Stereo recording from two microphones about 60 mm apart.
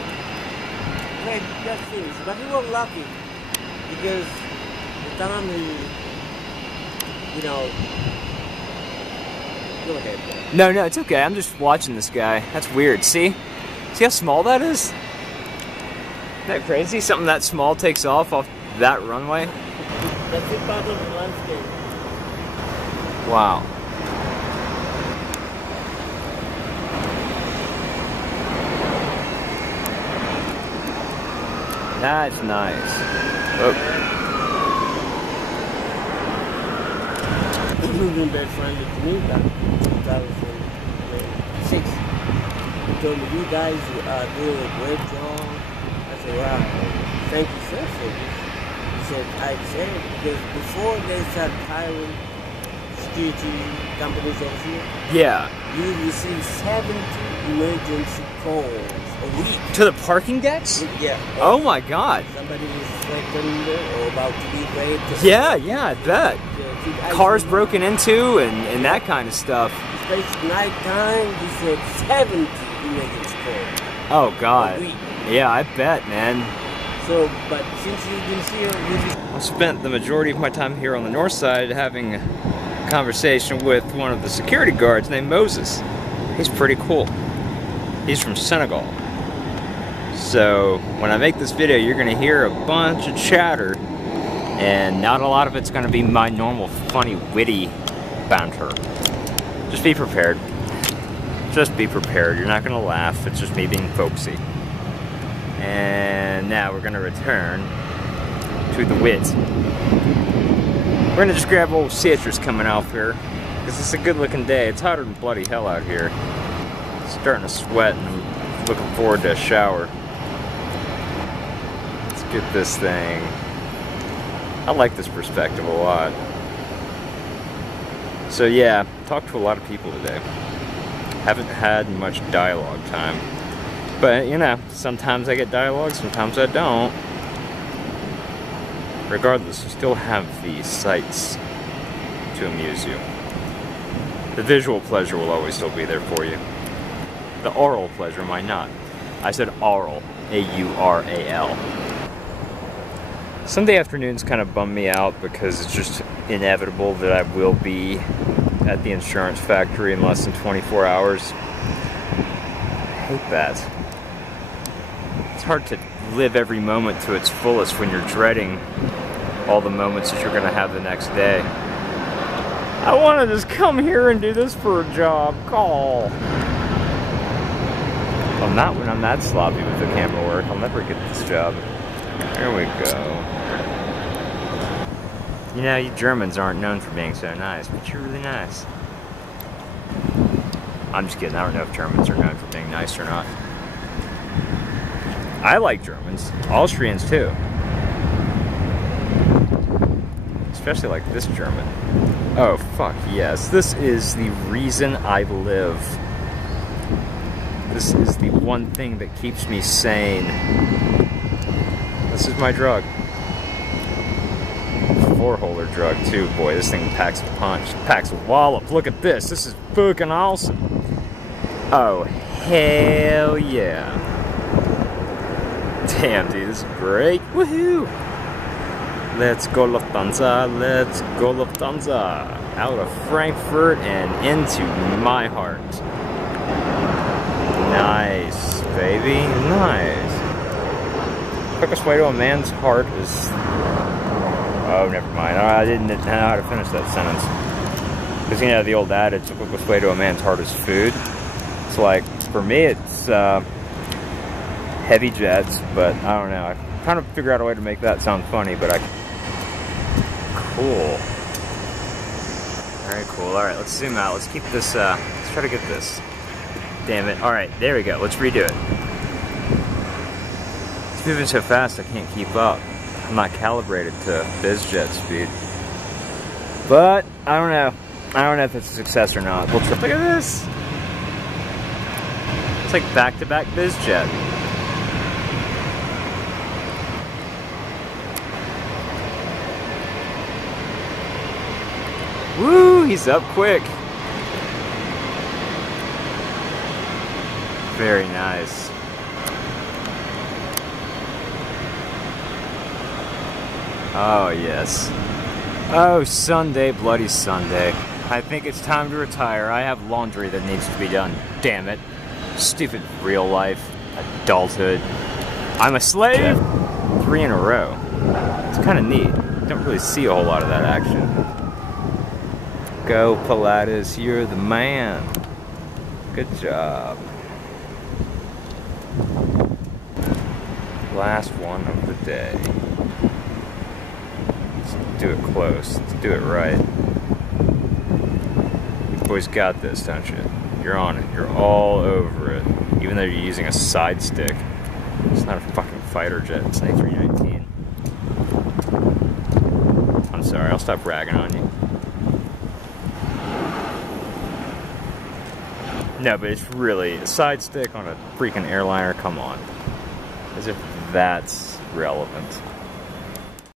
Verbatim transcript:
Right, just finished, but we were lucky because the time he, you know, go ahead. Bro. No, no, it's okay. I'm just watching this guy. That's weird. See? See how small that is? Isn't that crazy? Something that small takes off off that runway? That's it, part of the landscape. Wow. That's nice. Oh. Moving very friendly to me back in two thousand six. He told me, you guys are doing a great job. I said, wow, thank you so for this. He said, I'd say, because before they started hiring security companies over here, yeah, you receive seventy emergency calls a week. To the parking decks? Yeah. Oh my God. Somebody was threatened or about to be raped. Yeah, yeah, I bet. Yeah, cars broken into and, and that kind of stuff. It's night time, he said seventy emergency calls. Oh God. A week. Yeah, I bet, man. So, but since you've been here, I spent the majority of my time here on the north side having a conversation with one of the security guards named Moses. He's pretty cool. He's from Senegal. So when I make this video, you're going to hear a bunch of chatter, and not a lot of it's going to be my normal funny, witty banter. Just be prepared. Just be prepared. You're not going to laugh. It's just me being folksy. And now we're going to return to the wit. We're going to just grab old citrus coming off here, because it's a good looking day. It's hotter than bloody hell out here. It's starting to sweat, and I'm looking forward to a shower. Let's get this thing. I like this perspective a lot. So yeah, talked to a lot of people today. Haven't had much dialogue time. But, you know, sometimes I get dialogue, sometimes I don't. Regardless, you still have the sights to amuse you. The visual pleasure will always still be there for you. The oral pleasure might not. I said aural, A U R A L. Sunday afternoons kind of bum me out because it's just inevitable that I will be at the insurance factory in less than twenty-four hours. I hate that. It's hard to live every moment to its fullest when you're dreading all the moments that you're going to have the next day. I want to just come here and do this for a job. Call. Well, not when I'm that sloppy with the camera work. I'll never get this job. There we go. You know, you Germans aren't known for being so nice, but you're really nice. I'm just kidding. I don't know if Germans are known for being nice or not. I like Germans. Austrians too. Especially like this German. Oh, fuck yes. This is the reason I live. This is the one thing that keeps me sane. This is my drug. Four-holder drug too. Boy, this thing packs a punch. Packs a wallop. Look at this. This is fucking awesome. Oh, hell yeah. Damn, dude, this is great. Woohoo! Let's go Lufthansa. Let's go Lufthansa. Out of Frankfurt and into my heart. Nice, baby. Nice. Quickest way to a man's heart is... Oh, never mind. I didn't know how to finish that sentence. Because, you know, the old adage, the quickest way to a man's heart is food. It's like, for me, it's uh, heavy jets, but I don't know. I kind of figure out a way to make that sound funny, but I... Cool. Very cool. Alright, let's zoom out. Let's keep this, uh, let's try to get this. Damn it. Alright, there we go. Let's redo it. It's moving so fast I can't keep up. I'm not calibrated to BizJet speed. But, I don't know. I don't know if it's a success or not. We'll try. Look at this! It's like back-to-back BizJet. Woo! He's up quick. Very nice. Oh, yes. Oh, Sunday, bloody Sunday. I think it's time to retire. I have laundry that needs to be done. Damn it. Stupid real life. Adulthood. I'm a slave! Three in a row. It's kind of neat. Don't really see a whole lot of that action. Go, Pilatus. You're the man. Good job. Last one of the day. Do it close. Let's do it right. You boys got this, don't you? You're on it. You're all over it. Even though you're using a side stick. It's not a fucking fighter jet. It's an A three nineteen. I'm sorry. I'll stop ragging on you. No, but it's really a side stick on a freaking airliner. Come on. As if that's relevant.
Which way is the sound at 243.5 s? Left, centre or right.
Right.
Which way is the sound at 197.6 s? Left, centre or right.
Right.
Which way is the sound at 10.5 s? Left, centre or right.
Centre.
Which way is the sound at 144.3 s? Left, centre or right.
Centre.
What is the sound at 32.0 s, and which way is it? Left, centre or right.
Speech, right.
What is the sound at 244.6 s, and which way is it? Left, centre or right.
Speech, right.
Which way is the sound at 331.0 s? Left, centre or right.
Centre.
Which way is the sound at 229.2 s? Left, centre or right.
Centre.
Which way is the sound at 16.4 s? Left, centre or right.
Centre.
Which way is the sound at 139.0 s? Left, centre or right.
Centre.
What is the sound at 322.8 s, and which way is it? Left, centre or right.
Speech, centre.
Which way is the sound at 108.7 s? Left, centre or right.
Centre.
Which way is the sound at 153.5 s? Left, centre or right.
Centre.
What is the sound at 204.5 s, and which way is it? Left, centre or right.
Speech, centre.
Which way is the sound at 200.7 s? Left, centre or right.
Centre.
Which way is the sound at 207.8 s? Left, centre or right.
Centre.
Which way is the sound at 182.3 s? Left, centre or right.
Right.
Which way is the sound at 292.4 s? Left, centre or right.
Centre.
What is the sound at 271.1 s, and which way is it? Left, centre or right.
Speech, centre.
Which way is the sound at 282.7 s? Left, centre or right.
Centre.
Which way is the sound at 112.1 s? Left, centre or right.
Centre.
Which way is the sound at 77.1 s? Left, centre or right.
Left.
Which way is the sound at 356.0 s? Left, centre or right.
Centre.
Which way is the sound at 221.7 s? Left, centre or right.
Centre.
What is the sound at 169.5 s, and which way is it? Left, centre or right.
Speech, centre.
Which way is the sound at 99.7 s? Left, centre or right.
Centre.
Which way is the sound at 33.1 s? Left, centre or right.
Right.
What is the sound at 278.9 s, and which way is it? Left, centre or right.
Speech, right.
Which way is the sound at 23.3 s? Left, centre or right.
Right.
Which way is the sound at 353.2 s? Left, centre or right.
Centre.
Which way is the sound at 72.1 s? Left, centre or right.
Left.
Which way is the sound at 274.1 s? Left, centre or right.
Right.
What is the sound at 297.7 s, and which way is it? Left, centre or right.
Speech, centre.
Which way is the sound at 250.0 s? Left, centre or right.
Right.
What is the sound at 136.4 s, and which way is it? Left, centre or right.
Speech, centre.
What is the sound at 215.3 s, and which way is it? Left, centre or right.
Speech, right.